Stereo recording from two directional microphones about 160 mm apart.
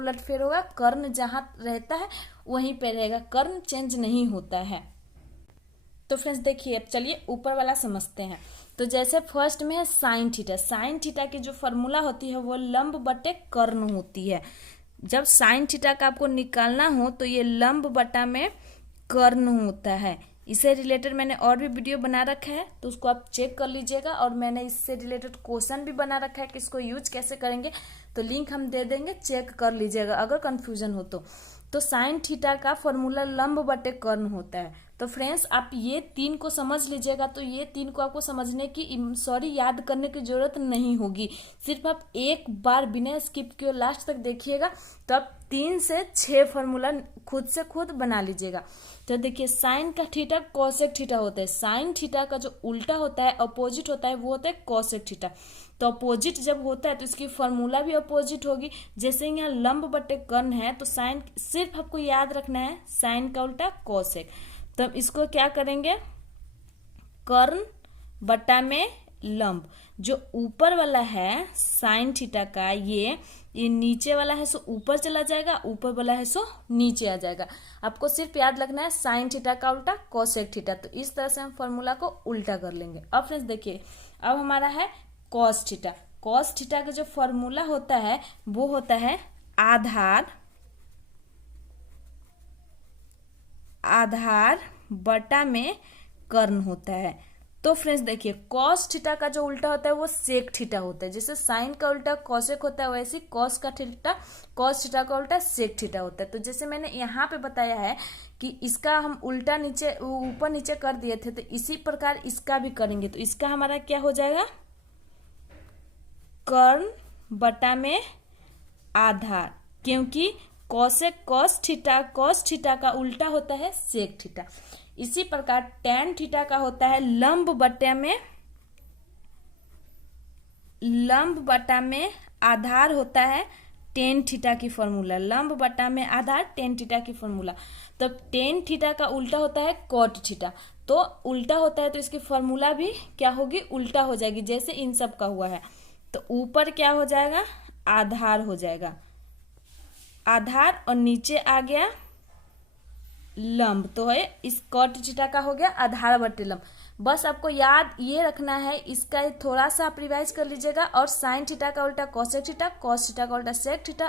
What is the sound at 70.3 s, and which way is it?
A woman's voice, 40° left (ahead or behind).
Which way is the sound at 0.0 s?
20° left (ahead or behind).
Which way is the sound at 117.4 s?
40° left (ahead or behind).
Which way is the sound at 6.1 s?
30° left (ahead or behind).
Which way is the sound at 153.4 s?
40° left (ahead or behind).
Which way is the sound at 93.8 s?
50° left (ahead or behind).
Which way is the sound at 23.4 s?
35° left (ahead or behind).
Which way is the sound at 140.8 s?
35° left (ahead or behind).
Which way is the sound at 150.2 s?
45° left (ahead or behind).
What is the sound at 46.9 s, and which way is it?
A woman's voice, 15° left (ahead or behind).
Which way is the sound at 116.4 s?
40° left (ahead or behind).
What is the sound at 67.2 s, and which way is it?
A woman's voice, 40° left (ahead or behind).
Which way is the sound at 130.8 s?
55° left (ahead or behind).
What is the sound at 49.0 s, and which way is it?
A woman's voice, 40° left (ahead or behind).